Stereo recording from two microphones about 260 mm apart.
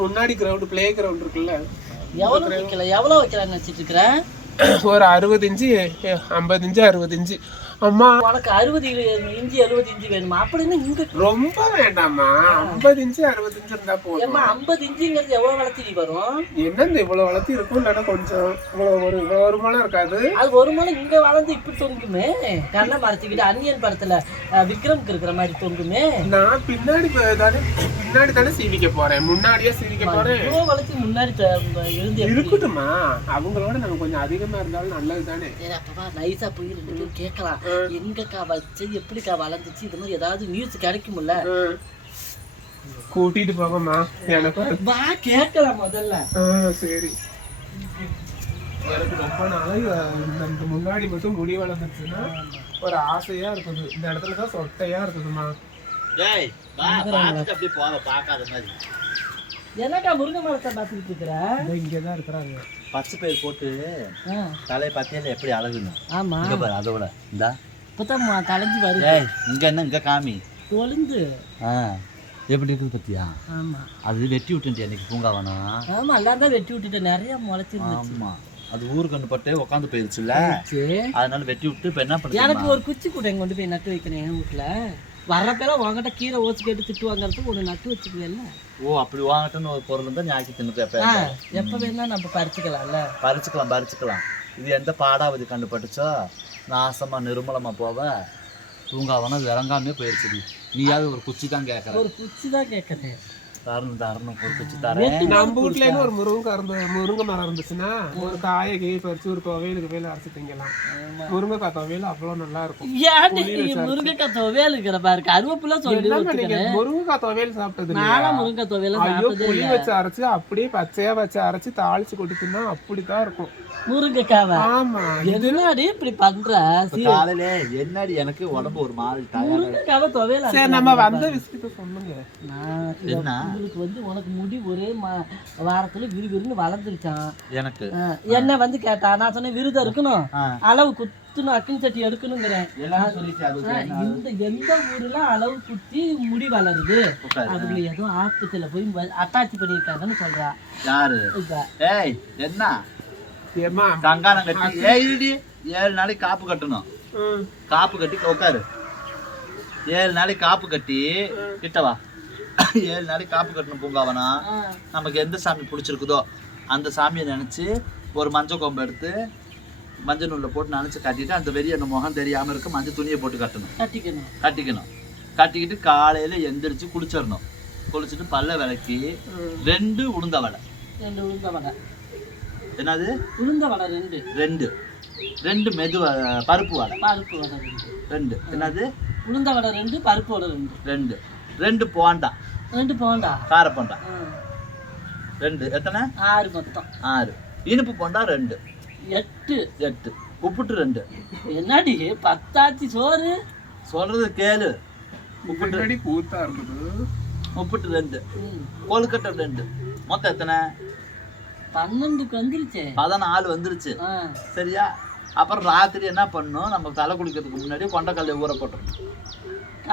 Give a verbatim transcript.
முன்னாடி ground play ground இருக்குல்ல, எவ்வளோ வைக்கல எவ்வளோ வைக்கலான்னு வச்சுட்டு இருக்கிறேன். ஒரு அறுபது இன்ச்சு ஐம்பது இன்ச்சு அறுபது இன்ச்சு. அம்மா உனக்கு அறுபது இன்ச்சு எழுபது இன்ச்சு வேணுமா? அப்படின்னு இங்க ரொம்ப வேண்டாமா, ஐம்பது இன்ச்சு அறுபது இன்ச்சு இருந்தா போதும். ஐம்பது இன்ச்சுங்கிறது எவ்வளவு வளர்த்தி வரும்? என்னந்த இவ்வளவு வளர்த்தி இருக்கும், இல்லைன்னா கொஞ்சம் இவ்வளவு ஒரு இவ்வளவு ஒரு மலம் இருக்காது. அது ஒரு மலம் இங்க வளர்ந்து இப்படி தொங்குமே, கண்ணை மறைச்சிக்கிட்டு அன்னியன் படத்துல விக்ரம்க்கு இருக்கிற மாதிரி தொங்குமே. நான் பின்னாடி தானே பின்னாடி தானே சீவிக்க போறேன், முன்னாடியே சீவிக்க போறேன். இவ்வளவு வளர்த்தி முன்னாடி இருந்து இருக்கட்டுமா? அவங்களோட நம்ம கொஞ்சம் அதிகமா இருந்தாலும் நல்லது தானே. அப்பவா நைஸா போய் ரெண்டு பேரும் கேட்கலாம், எங்கக்கா வச்சு எப்படிக்கா வளர்ந்துச்சு, இது மாதிரி ஏதாவது நியூஸ் கிடைக்கும்ல. கூட்டிட்டு போகமா எனக்கு வா கேட்கலாம் முதல்ல. சரி, எனக்கு ரொம்ப நாளைக்கு இந்த முன்னாடி மட்டும் முடி வளர்ந்துச்சுன்னா ஒரு ஆசையா இருக்குது. இந்த இடத்துல தான் சொட்டையா இருக்குதுமா. என்னக்கா முருங்கை மரத்தை பார்த்துட்டு இருக்கிற? இங்கதான் இருக்கிறாங்க. பச்சை பயிர் போட்டு தலையை பத்தியில எப்படி அழகுன்னு. ஆமா பாரு, அதோட இந்த இப்பதான் கலைஞ்சி வருது. இங்க என்ன இங்க காமி கொழுந்து எப்படி இருக்குது பத்தியா? ஆமா, அது வெட்டி விட்டுட்டு எனக்கு பூங்காவனா. ஆமா, எல்லாம் தான் வெட்டி விட்டுட்டு நிறைய முளைச்சிருந்துச்சு. ஆமா, அது ஊருக்கு கண்டு பட்டு உட்காந்து போயிருச்சுல்ல, அதனால வெட்டி விட்டு இப்ப என்ன பண்ண. எனக்கு ஒரு குச்சி கூட்டை கொண்டு போய் நட்டு வைக்கிறேன் என் வீட்டுல. வர்றப்பெல்லாம் உங்ககிட்ட கீரை ஓச்சு கேட்டு திட்டு வாங்கறதுக்கு ஒன்று நட்டு வச்சுக்குவேன்ல. ஓ, அப்படி வாங்கட்டுன்னு ஒரு பொருள் இருந்தால் ஞாக்கி தின்னு எப்போ வேணா நம்ம பறிச்சுக்கலாம்ல. பறிச்சுக்கலாம் பறிச்சுக்கலாம். இது எந்த பாடாவதி கண்டுபட்டுச்சோ நாசமா நிர்மலமா போவ தூங்காவனா விளங்காமே போயிடுச்சு. நீயாவது ஒரு குச்சி தான் கேட்கற. ஒரு குச்சி தான் கேட்கறேன். தரணும் தரணும் ஒரு குச்சி தரேன். நம்ம வீட்டுல இருந்து ஒரு முருங்கை முருங்கை மரம் இருந்துச்சுன்னா ஒரு காயை கீழே பறிச்சு ஒரு துவையலுக்கு வேலை அரைச்சு திங்கலாம். முருங்கைக்காய் துவையல் அவ்வளோ நல்லா இருக்கும். முருங்கைக்காய் துவையல் இருக்கிற பாரு, கருவேப்பிலை சொல்லி முருங்கைக்காய் துவையல் சாப்பிட்டது. நானும் முருங்கைக்காய் துவையல் புளி வச்சு அரைச்சு அப்படியே பச்சையா வச்சு அரைச்சு தாளிச்சு கொட்டினா அப்படித்தான் இருக்கும் முருங்கைக்காவை. ஆமா, எதுனாடி இப்படி பண்ற? காலையில என்னடி எனக்கு உடம்பு ஒரு மாதிரி முருங்கைக்காவை துவையல். சரி, நம்ம வந்த விஷயத்த சொல்லுங்க. என்ன உங்களுக்கு வந்து உனக்கு முடி ஒரே வாரத்துல விறுவிறுன்னு வளர்ந்துருச்சான். எனக்கு என்ன வந்து கேட்டா நான் சொன்னேன் விருதம் இருக்கணும், அளவு குத்துணும், அக்கின் சட்டி எடுக்கணுங்கிறேன். இந்த எந்த ஊர்ல அளவு குத்தி முடி வளருது அதுல ஏதோ ஆஸ்பத்திரியில போய் அட்டாச்சி பண்ணிருக்காங்கன்னு சொல்றா. யாரு என்ன கங்கானம் கட்டி ஏழு நாளைக்கு காப்பு கட்டணும். காப்பு கட்டி உட்காரு. ஏழு நாளைக்கு காப்பு கட்டி கிட்டவா ஏழு நாளைக்கு காப்பு கட்டணும் பூங்காவனா. நமக்கு எந்த சாமி பிடிச்சிருக்குதோ அந்த சாமியை நினைச்சு ஒரு மஞ்சள் கொம்பு எடுத்து மஞ்சள் நூலில் போட்டு நினைச்சு கட்டிட்டு அந்த வெளியே அந்த முகம் தெரியாம இருக்க மஞ்சள் துணியை போட்டு கட்டணும். கட்டிக்கணும் கட்டிக்கணும் கட்டிக்கிட்டு காலையில எந்திரிச்சு குளிச்சிடணும். குளிச்சுட்டு பல்ல விளக்கி ரெண்டு உளுந்த வடை. ரெண்டு உளுந்த வடை. என்னது? உளுந்த வடை ரெண்டு. ரெண்டு ரெண்டு மெது பருப்பு வடை. பருப்பு வடை ரெண்டு. என்னது? உளுந்த வடை ரெண்டு, பருப்பு வடை ரெண்டு. ரெண்டு ரெண்டு போண்டா. ரெண்டு போண்டா கார போண்டா ரெண்டு. எத்தனை? ஆறு மொத்தம். ஆறு. இனிப்பு போண்டா ரெண்டு. எட்டு. எட்டு. உப்புட்டு ரெண்டு. என்னடி பத்தாச்சு சோறு சொல்றது கேளு. உப்புட்டு கூத்தா இருக்குது. உப்புட்டு ரெண்டு. கொழுக்கட்டை ரெண்டு. மொத்தம் எத்தனை? பன்னெண்டுக்கு வந்துருச்சு. பதினாலு வந்துருச்சு. சரியா? அப்புறம் ராத்திரி என்ன பண்ணும், நம்ம தலை குளிக்கிறதுக்கு முன்னாடி கொண்டைக்கல்லை ஊற போட்டுரும்.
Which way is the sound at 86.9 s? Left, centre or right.
Centre.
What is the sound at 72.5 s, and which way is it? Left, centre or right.
Speech, left.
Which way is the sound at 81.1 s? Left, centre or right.
Centre.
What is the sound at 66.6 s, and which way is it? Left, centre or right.
Speech, centre.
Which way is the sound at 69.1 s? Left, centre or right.
Centre.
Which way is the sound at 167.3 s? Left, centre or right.
Right.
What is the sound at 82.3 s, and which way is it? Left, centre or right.
Speech, centre.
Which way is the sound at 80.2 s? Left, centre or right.
Centre.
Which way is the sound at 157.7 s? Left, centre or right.
Centre.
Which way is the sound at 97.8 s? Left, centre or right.
Centre.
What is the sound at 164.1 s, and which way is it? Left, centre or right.
A man's voice, centre.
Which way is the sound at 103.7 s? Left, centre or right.
Left.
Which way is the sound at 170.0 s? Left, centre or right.
Right.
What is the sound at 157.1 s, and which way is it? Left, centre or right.
Speech, left.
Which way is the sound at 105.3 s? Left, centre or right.
Left.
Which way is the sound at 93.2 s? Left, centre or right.
Centre.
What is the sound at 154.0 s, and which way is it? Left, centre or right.
A man's voice, centre.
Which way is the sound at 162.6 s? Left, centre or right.
Centre.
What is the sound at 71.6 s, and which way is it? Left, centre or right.
Speech, centre.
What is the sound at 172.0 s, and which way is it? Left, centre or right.
Speech, centre.